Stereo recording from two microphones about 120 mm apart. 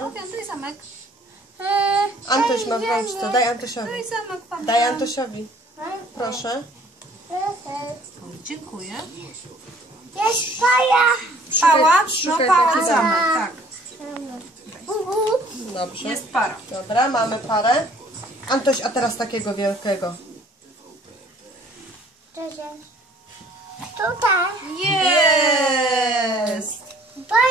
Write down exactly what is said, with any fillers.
Daj zamek. Antoś ma wrącz to, daj Antosiowi. Daj zamek, Fabian. Daj Antosiowi. Proszę. Dziękuję. Jest pała. Pała? No pała, zamek, tak. Dobrze. Jest para. Dobra, mamy parę. Antoś, a teraz takiego wielkiego. Tutaj. Jest.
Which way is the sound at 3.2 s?
35° left (ahead or behind).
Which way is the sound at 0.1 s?
15° right (ahead or behind).